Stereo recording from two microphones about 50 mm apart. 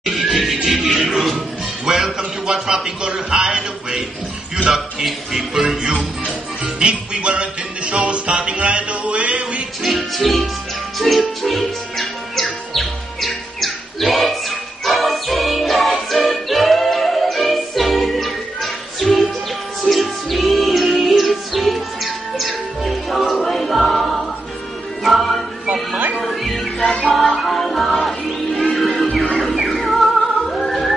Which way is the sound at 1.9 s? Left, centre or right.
Centre.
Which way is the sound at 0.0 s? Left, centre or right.
Centre.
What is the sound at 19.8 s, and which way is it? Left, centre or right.
Music, centre.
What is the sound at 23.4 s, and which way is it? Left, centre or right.
Choir, centre.